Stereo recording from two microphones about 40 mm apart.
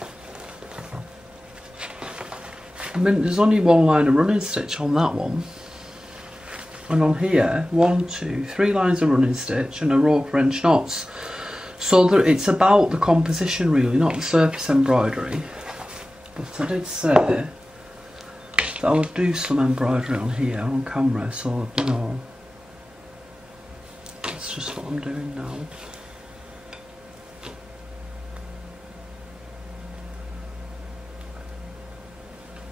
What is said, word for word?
I mean, there's only one line of running stitch on that one. And on here, one, two, three lines of running stitch and a row of French knots. So that it's about the composition really, not the surface embroidery. But I did say that I would do some embroidery on here on camera, so you know, that's just what I'm doing now.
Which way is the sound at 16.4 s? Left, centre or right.
Right.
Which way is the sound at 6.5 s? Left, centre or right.
Right.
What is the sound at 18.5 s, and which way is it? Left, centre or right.
Speech, right.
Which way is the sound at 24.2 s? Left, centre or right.
Right.